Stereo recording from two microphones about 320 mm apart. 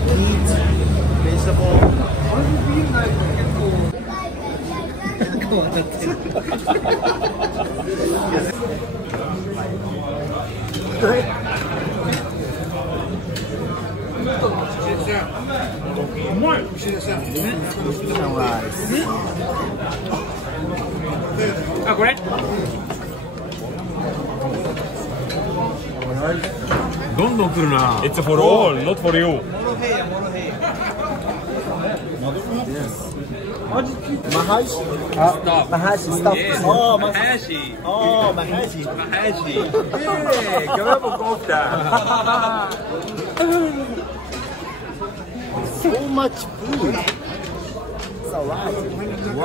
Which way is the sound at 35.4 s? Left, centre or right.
Left.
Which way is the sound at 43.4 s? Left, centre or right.
Centre.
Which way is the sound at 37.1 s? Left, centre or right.
Left.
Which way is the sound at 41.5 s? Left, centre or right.
Centre.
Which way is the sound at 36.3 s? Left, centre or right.
Left.